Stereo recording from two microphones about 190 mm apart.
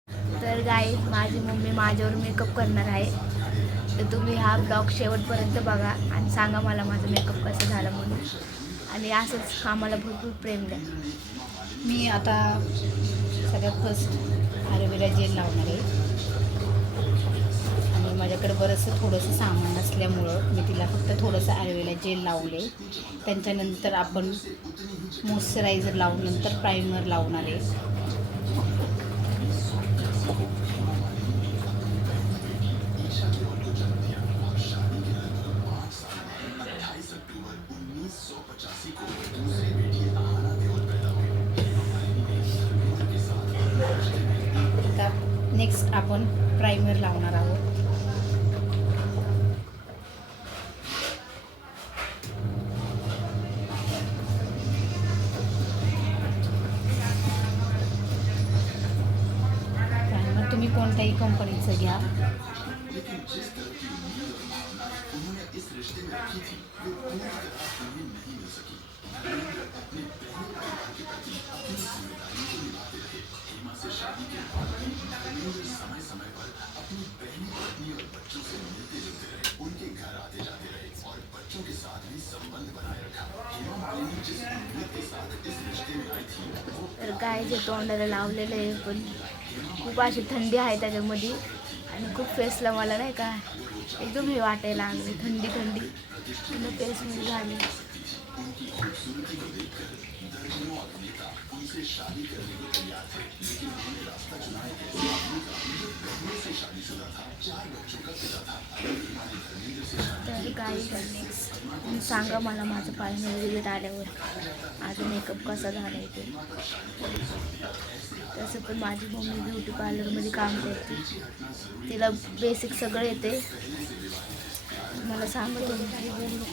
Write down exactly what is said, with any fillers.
तर गाईस माझी मम्मी माझ्यावर मेकअप करणार आहे, तर तुम्ही हा ब्लॉग शेवटपर्यंत बघा आणि सांगा मला माझा मेकअप कसं झाला म्हणून, आणि असंच आम्हाला भरपूर प्रेम द्या. मी आता सगळ्यात फर्स्ट ॲलोवेरा जेल लावणार आहे आणि माझ्याकडे बरंचसं थोडंसं सामान असल्यामुळं मी तिला फक्त थोडंसं ॲलोवेरा जेल लावले. त्यांच्यानंतर आपण मॉइश्चरायझर लावून नंतर प्रायमर लावणार आहे. नेक्स्ट आपण प्रायमर लावणार आहोत. प्रायमर तुम्ही कोणत्याही कंपनीचं घ्या. तर काय जे तोंडाला लावलेलं आहे, पण खूप अशी थंडी आहे त्याच्यामध्ये आणि खूप फेसला मला नाही का एकदम हे वाटायला लागले, थंडी थंडी पूर्ण फेसमध्ये झाली. तर काय नेक्स्ट सांगा मला माझं फायनल रिझल्ट आल्यावर माझा मेकअप कसा झाला आहे ते. तसं पण माझी मम्मी ब्युटी पार्लरमध्ये काम करते, तिला बेसिक सगळं येते. मला सांगा तुम्ही.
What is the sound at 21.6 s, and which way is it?
A woman's voice, 35° left (ahead or behind).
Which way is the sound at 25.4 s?
30° left (ahead or behind).